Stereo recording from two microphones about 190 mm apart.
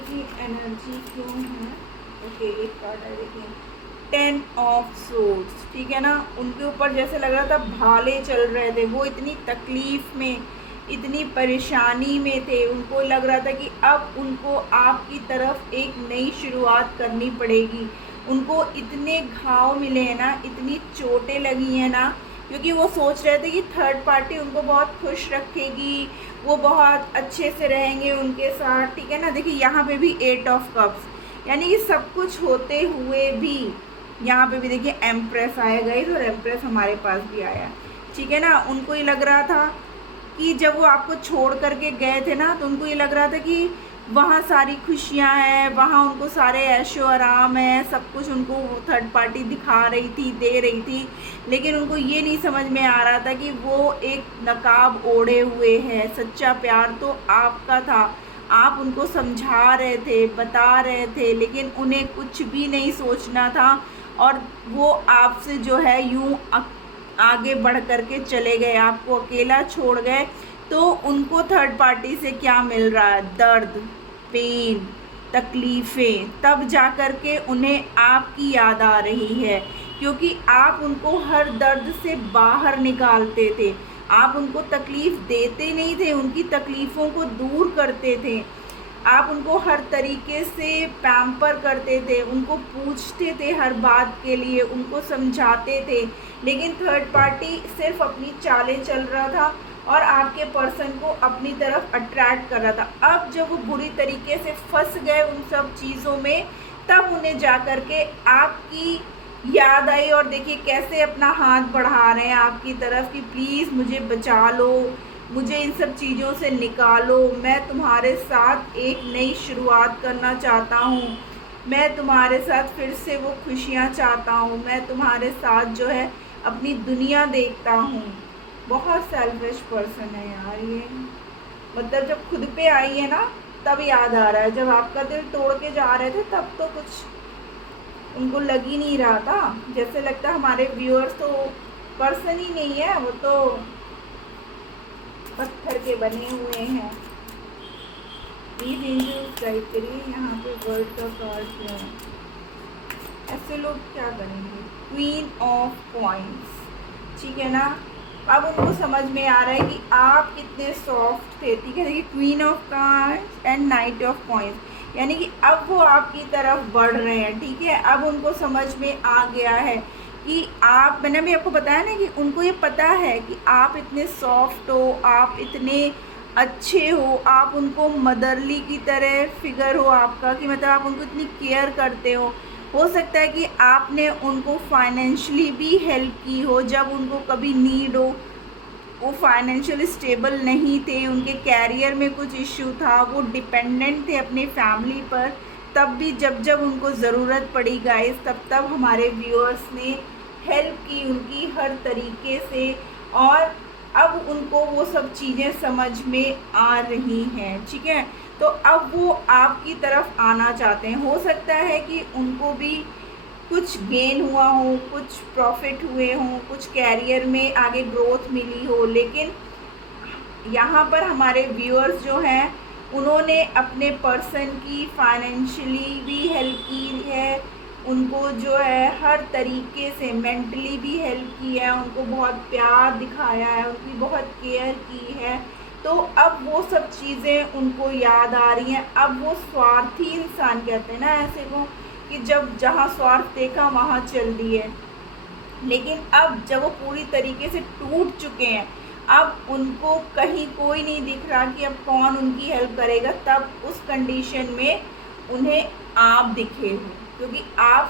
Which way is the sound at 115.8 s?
55° right (ahead or behind).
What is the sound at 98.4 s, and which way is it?
A woman's voice, 55° right (ahead or behind).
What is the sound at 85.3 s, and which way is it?
A woman's voice, 55° right (ahead or behind).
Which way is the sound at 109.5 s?
55° right (ahead or behind).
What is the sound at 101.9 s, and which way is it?
A woman's voice, 55° right (ahead or behind).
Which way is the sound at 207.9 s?
55° right (ahead or behind).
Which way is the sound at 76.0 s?
55° right (ahead or behind).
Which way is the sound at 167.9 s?
55° right (ahead or behind).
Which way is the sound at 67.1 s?
55° right (ahead or behind).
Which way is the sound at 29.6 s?
60° right (ahead or behind).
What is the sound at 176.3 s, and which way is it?
Speech, 55° right (ahead or behind).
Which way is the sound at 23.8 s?
50° right (ahead or behind).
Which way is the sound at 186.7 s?
60° right (ahead or behind).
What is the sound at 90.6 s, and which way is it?
A woman's voice, 50° right (ahead or behind).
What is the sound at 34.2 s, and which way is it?
Speech, 55° right (ahead or behind).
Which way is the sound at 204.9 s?
50° right (ahead or behind).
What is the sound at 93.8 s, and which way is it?
A woman's voice, 55° right (ahead or behind).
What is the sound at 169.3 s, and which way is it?
Speech, 60° right (ahead or behind).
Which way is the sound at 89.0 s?
55° right (ahead or behind).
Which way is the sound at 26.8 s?
55° right (ahead or behind).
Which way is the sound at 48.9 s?
55° right (ahead or behind).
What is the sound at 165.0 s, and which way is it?
A woman's voice, 55° right (ahead or behind).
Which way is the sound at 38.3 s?
60° right (ahead or behind).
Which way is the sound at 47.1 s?
55° right (ahead or behind).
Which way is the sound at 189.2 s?
60° right (ahead or behind).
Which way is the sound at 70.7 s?
55° right (ahead or behind).